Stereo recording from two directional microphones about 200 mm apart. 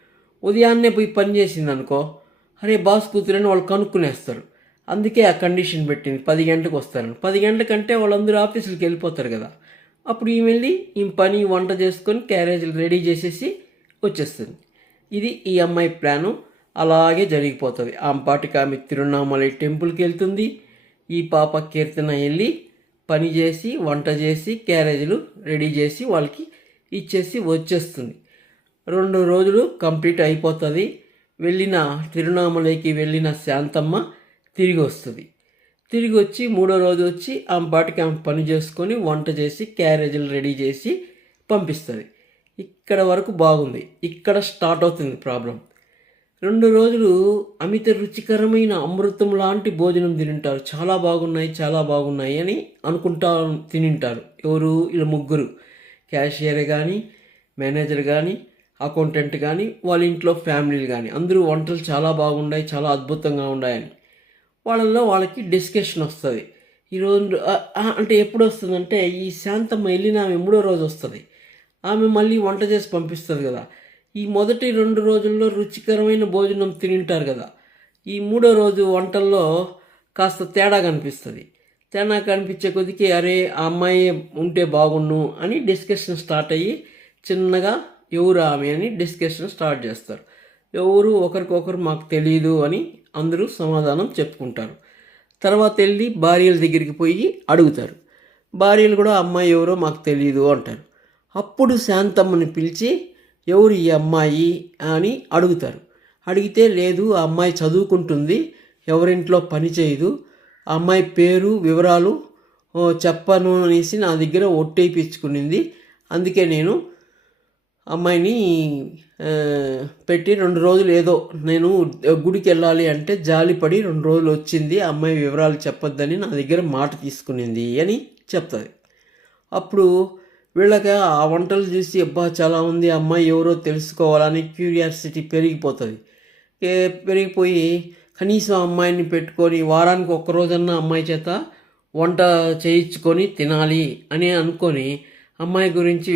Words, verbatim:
ఉదయాన్నే పోయి పని చేసింది అనుకో, అరే బాస్ కూతురని వాళ్ళు కనుక్కునేస్తారు. అందుకే ఆ కండిషన్ పెట్టింది, పది గంటలకు వస్తారని. పది గంటలకంటే వాళ్ళందరూ ఆఫీసులకు వెళ్ళిపోతారు కదా. అప్పుడు ఈమె వెళ్ళి ఈ పని వంట చేసుకొని క్యారేజీలు రెడీ చేసేసి వచ్చేస్తుంది. ఇది ఈ అమ్మాయి ప్లాను. అలాగే జరిగిపోతుంది. ఆమె పాటికి ఆమె తిరువణామలై టెంపుల్కి వెళ్తుంది. ఈ పాప కీర్తన వెళ్ళి పని చేసి వంట చేసి క్యారేజీలు రెడీ చేసి వాళ్ళకి ఇచ్చేసి వచ్చేస్తుంది. రెండు రోజులు కంప్లీట్ అయిపోతుంది. వెళ్ళిన తిరువణామలైకి వెళ్ళిన శాంతమ్మ తిరిగి వస్తుంది. తిరిగి వచ్చి మూడో రోజు వచ్చి ఆమె పాటికి ఆమె పని చేసుకొని వంట చేసి క్యారేజీలు రెడీ చేసి పంపిస్తుంది. ఇక్కడ వరకు బాగుంది. ఇక్కడ స్టార్ట్ అవుతుంది ప్రాబ్లం. రెండు రోజులు అమిత రుచికరమైన అమృతం లాంటి భోజనం తినింటారు. చాలా బాగున్నాయి చాలా బాగున్నాయి అని అనుకుంటా తినింటారు. ఎవరు? ఇలా ముగ్గురు, క్యాషియర్ కానీ, మేనేజర్ కానీ, అకౌంటెంట్ కానీ, వాళ్ళ ఇంట్లో ఫ్యామిలీలు కానీ అందరూ వంటలు చాలా బాగున్నాయి చాలా అద్భుతంగా ఉన్నాయని వాళ్ళల్లో వాళ్ళకి డిస్కషన్ వస్తుంది. ఈరోజు అంటే ఎప్పుడు వస్తుందంటే ఈ శాంతమ్మ వెళ్ళిన ఆమె మూడో రోజు వస్తుంది. ఆమె మళ్ళీ వంట చేసి పంపిస్తుంది కదా. ఈ మొదటి రెండు రోజుల్లో రుచికరమైన భోజనం తింటారు కదా. ఈ మూడో రోజు వంటల్లో కాస్త తేడా కనిపిస్తుంది. తేడా కనిపించే కొద్దికి అరే ఆ అమ్మాయి ఉంటే బాగుండు అని డిస్కషన్ స్టార్ట్ అయ్యి చిన్నగా ఎవరు ఆమె అని డిస్కషన్ స్టార్ట్ చేస్తారు. ఎవరు ఒకరికొకరు మాకు తెలియదు అని అందరూ సమాధానం చెప్పుకుంటారు. తర్వాత వెళ్ళి భార్యల దగ్గరికి పోయి అడుగుతారు. భార్యలు కూడా అమ్మాయి ఎవరో మాకు తెలియదు అంటారు. అప్పుడు శాంతమ్మని పిలిచి ఎవరు ఈ అమ్మాయి అని అడుగుతారు. అడిగితే లేదు ఆ అమ్మాయి చదువుకుంటుంది, ఎవరింట్లో పని చేయదు, ఆ అమ్మాయి పేరు వివరాలు చెప్పను అనేసి నా దగ్గర ఒట్టేయించుకునింది. అందుకే నేను అమ్మాయిని పెట్టి రెండు రోజులు ఏదో నేను గుడికి వెళ్ళాలి అంటే జాలిపడి రెండు రోజులు వచ్చింది, అమ్మాయి వివరాలు చెప్పొద్దని నా దగ్గర మాట తీసుకునింది అని చెప్తుంది. అప్పుడు వీళ్ళకి ఆ వంటలు చూసి అబ్బా చాలా ఉంది, అమ్మాయి ఎవరో తెలుసుకోవాలని క్యూరియాసిటీ పెరిగిపోతుంది. పెరిగిపోయి కనీసం అమ్మాయిని పెట్టుకొని వారానికి ఒక్కరోజన్నా అమ్మాయి చేత వంట చేయించుకొని తినాలి అని అనుకొని అమ్మాయి గురించి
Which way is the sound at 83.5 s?
10° right (ahead or behind).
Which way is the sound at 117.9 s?
15° right (ahead or behind).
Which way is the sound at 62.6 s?
10° right (ahead or behind).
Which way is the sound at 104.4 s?
15° right (ahead or behind).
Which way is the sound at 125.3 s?
15° right (ahead or behind).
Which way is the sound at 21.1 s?
10° right (ahead or behind).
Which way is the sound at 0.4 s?
10° right (ahead or behind).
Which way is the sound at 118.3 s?
Centre (ahead or behind).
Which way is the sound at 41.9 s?
15° right (ahead or behind).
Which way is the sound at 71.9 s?
15° right (ahead or behind).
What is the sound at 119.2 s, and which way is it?
Speech, 15° right (ahead or behind).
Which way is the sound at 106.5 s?
15° right (ahead or behind).